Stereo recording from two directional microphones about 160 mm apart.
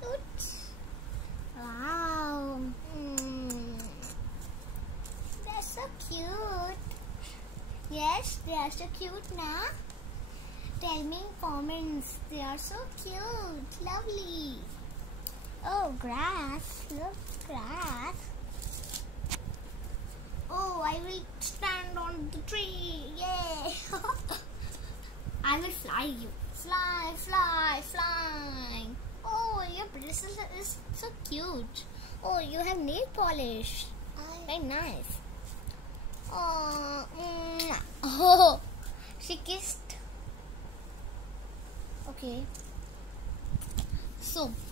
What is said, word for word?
Wow. Mm. They're so cute. Yes, they are so cute now. Tell me in comments. They are so cute. Lovely. Oh, grass. Look, grass. Oh, I will stand on the tree. Yay. I will fly you. Fly, fly, fly. Oh, your bracelet is so cute. Oh, you have nail polish. Very nice. Oh, mm, oh, she kissed. Okay. So,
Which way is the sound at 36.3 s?
35° left (ahead or behind).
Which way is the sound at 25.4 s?
30° left (ahead or behind).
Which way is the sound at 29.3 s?
25° left (ahead or behind).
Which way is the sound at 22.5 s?
Centre (ahead or behind).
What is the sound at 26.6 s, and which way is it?
Child singing, 25° left (ahead or behind).